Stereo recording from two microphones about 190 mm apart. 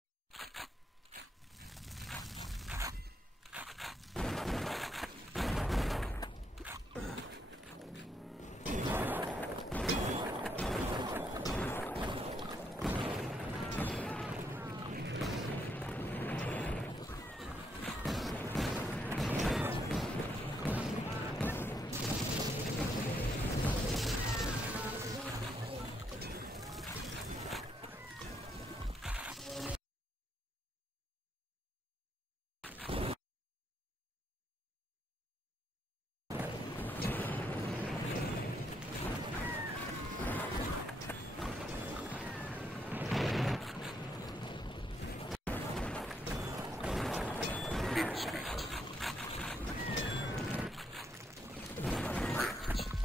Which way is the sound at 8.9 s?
10° right (ahead or behind).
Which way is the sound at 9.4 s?
5° left (ahead or behind).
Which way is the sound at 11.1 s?
20° right (ahead or behind).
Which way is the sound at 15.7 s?
10° left (ahead or behind).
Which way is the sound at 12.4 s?
5° right (ahead or behind).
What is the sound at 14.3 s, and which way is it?
Boat, 10° right (ahead or behind).